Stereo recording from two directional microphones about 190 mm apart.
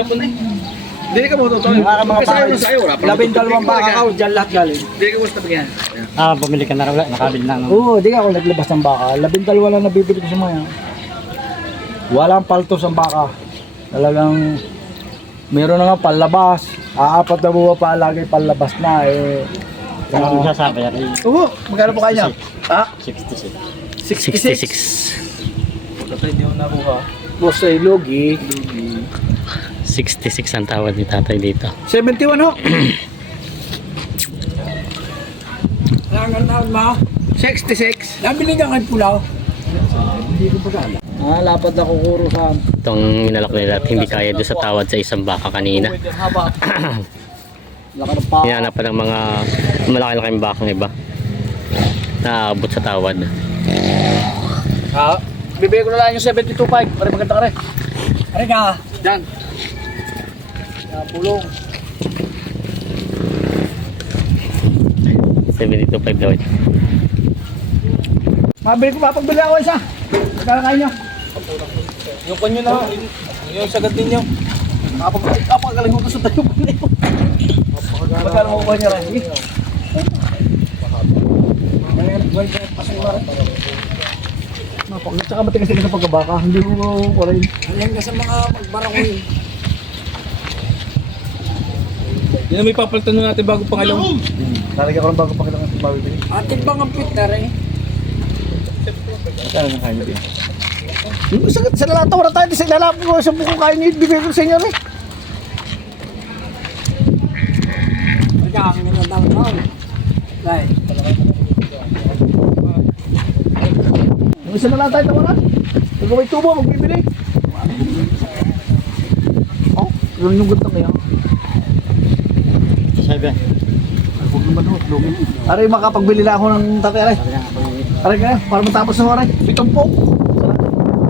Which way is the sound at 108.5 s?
30° right (ahead or behind).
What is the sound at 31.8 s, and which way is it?
Speech, 50° left (ahead or behind).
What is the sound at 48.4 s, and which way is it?
Speech, 10° left (ahead or behind).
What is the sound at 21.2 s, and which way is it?
Speech, 35° right (ahead or behind).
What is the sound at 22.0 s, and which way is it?
A man's voice, 20° right (ahead or behind).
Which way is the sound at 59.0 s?
55° right (ahead or behind).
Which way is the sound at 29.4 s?
5° right (ahead or behind).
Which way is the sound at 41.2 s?
60° left (ahead or behind).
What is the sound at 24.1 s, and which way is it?
Speech, 5° right (ahead or behind).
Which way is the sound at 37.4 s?
60° right (ahead or behind).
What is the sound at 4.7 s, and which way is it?
Speech, 55° right (ahead or behind).